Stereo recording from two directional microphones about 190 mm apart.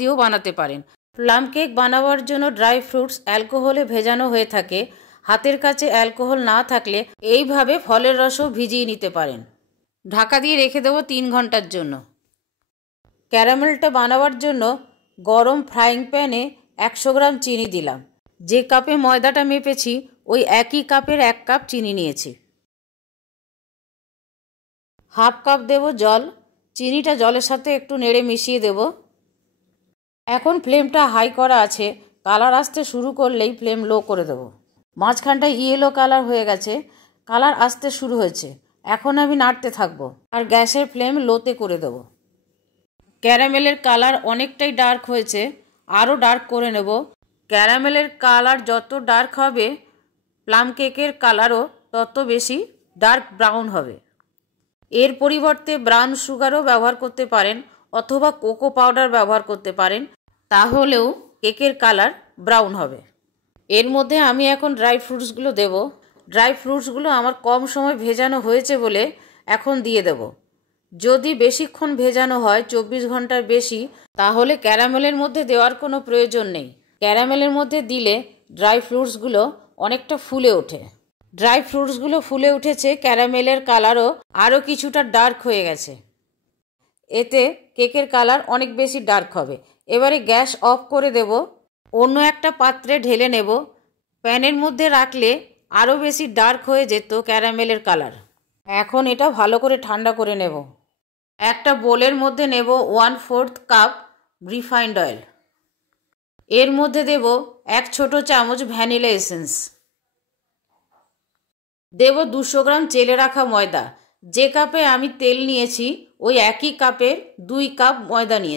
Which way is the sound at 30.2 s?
30° left (ahead or behind).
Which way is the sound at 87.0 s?
25° left (ahead or behind).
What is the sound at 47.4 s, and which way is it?
A woman's voice, 35° left (ahead or behind).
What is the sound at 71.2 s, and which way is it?
A woman's voice, 25° left (ahead or behind).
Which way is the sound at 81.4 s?
35° left (ahead or behind).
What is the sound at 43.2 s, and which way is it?
A woman's voice, 40° left (ahead or behind).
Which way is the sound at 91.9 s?
40° left (ahead or behind).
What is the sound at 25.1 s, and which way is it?
A woman's voice, 40° left (ahead or behind).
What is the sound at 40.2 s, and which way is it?
A woman's voice, 35° left (ahead or behind).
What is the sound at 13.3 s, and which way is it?
Speech, 40° left (ahead or behind).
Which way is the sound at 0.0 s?
45° left (ahead or behind).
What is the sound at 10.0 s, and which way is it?
Speech, 50° left (ahead or behind).